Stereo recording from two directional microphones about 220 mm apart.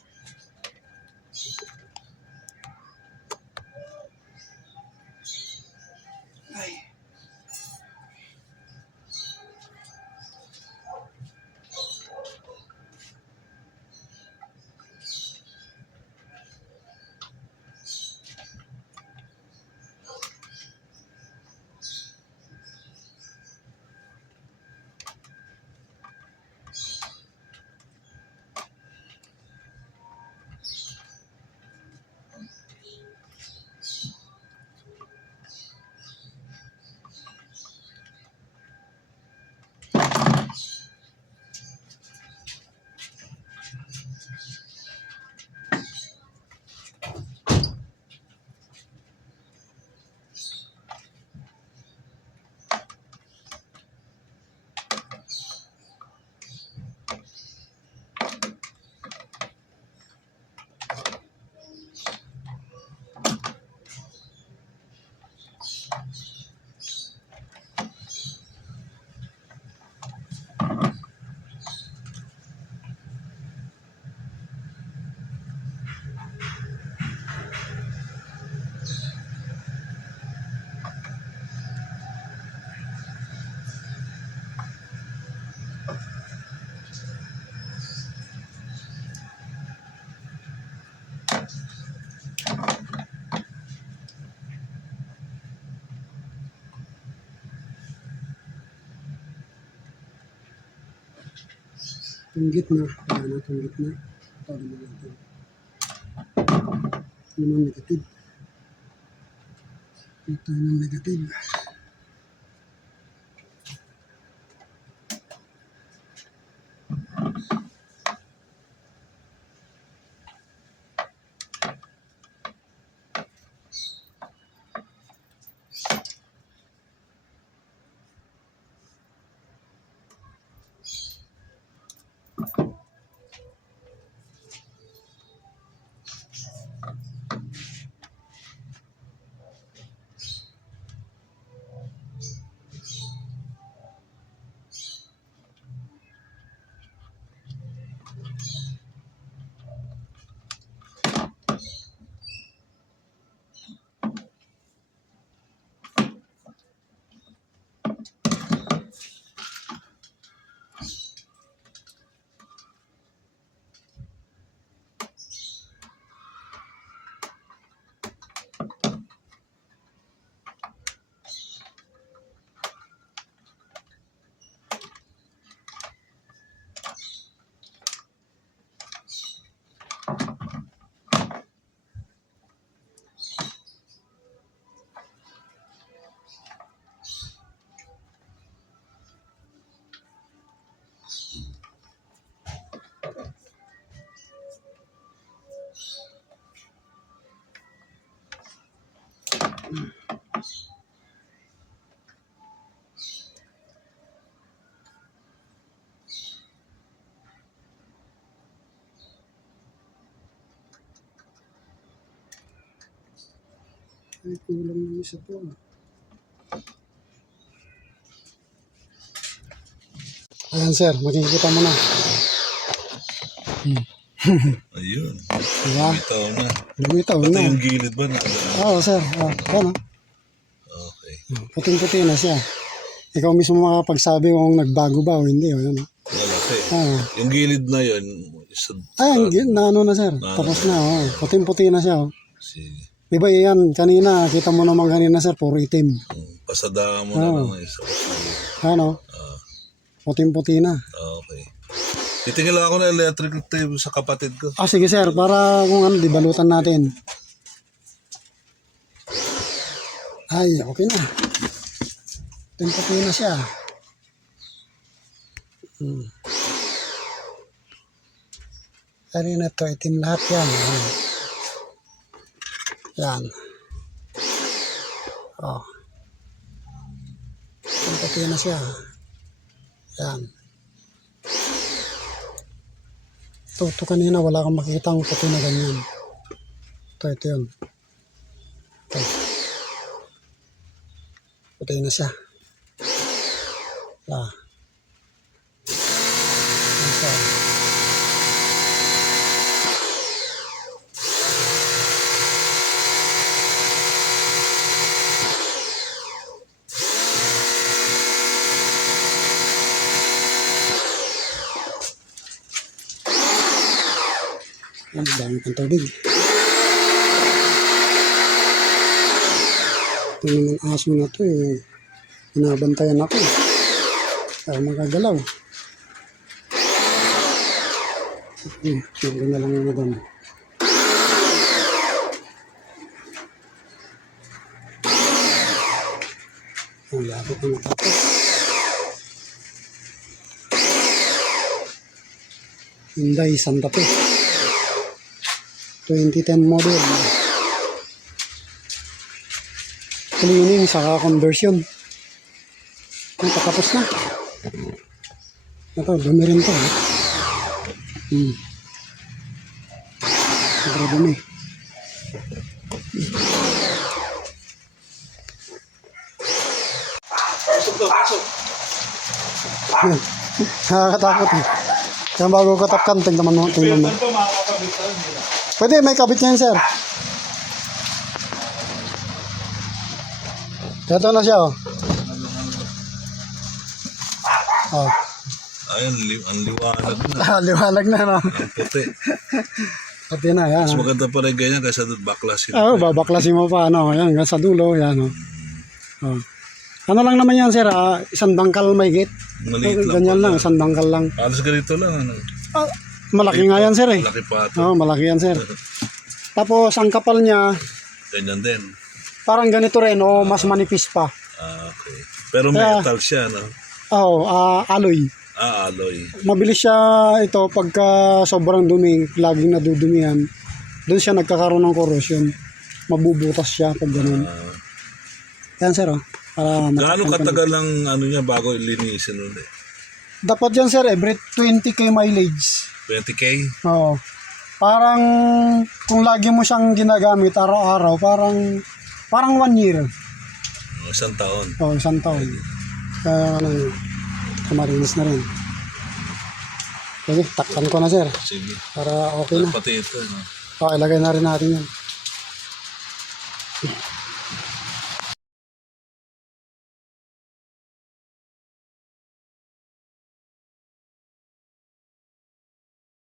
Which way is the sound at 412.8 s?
50° right (ahead or behind).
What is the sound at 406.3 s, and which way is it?
Speech, centre (ahead or behind).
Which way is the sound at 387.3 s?
25° left (ahead or behind).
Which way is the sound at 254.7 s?
10° left (ahead or behind).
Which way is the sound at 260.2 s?
20° left (ahead or behind).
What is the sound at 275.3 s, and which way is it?
Speech, 15° left (ahead or behind).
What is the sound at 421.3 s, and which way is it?
A man's voice, centre (ahead or behind).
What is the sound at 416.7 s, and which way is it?
A man's voice, 10° left (ahead or behind).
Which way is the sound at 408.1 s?
45° right (ahead or behind).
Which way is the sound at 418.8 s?
5° left (ahead or behind).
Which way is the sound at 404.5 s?
Centre (ahead or behind).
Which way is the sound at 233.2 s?
15° left (ahead or behind).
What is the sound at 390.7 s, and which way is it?
A man's voice, 50° right (ahead or behind).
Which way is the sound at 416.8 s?
5° left (ahead or behind).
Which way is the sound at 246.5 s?
45° right (ahead or behind).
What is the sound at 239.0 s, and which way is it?
Speech, 15° left (ahead or behind).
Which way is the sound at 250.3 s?
15° left (ahead or behind).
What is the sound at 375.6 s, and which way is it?
Speech, 10° right (ahead or behind).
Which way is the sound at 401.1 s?
55° right (ahead or behind).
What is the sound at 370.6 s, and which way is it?
Speech, 5° right (ahead or behind).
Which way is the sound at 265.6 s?
10° left (ahead or behind).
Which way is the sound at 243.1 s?
15° left (ahead or behind).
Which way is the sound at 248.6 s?
15° left (ahead or behind).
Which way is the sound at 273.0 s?
10° left (ahead or behind).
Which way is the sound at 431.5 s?
25° left (ahead or behind).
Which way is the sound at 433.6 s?
25° left (ahead or behind).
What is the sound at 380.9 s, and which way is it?
Speech, 10° right (ahead or behind).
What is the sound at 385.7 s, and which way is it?
A man's voice, 50° right (ahead or behind).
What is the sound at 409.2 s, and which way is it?
A man's voice, 10° left (ahead or behind).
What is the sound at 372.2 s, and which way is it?
Speech, 5° left (ahead or behind).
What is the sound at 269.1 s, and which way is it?
Speech, centre (ahead or behind).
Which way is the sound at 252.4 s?
45° right (ahead or behind).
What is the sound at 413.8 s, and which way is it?
Speech, 5° left (ahead or behind).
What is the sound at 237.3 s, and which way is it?
Speech, 50° right (ahead or behind).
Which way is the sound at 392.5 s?
5° left (ahead or behind).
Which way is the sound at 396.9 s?
Centre (ahead or behind).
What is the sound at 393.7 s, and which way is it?
Speech, centre (ahead or behind).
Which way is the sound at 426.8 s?
45° right (ahead or behind).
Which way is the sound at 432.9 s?
45° right (ahead or behind).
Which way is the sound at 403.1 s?
Centre (ahead or behind).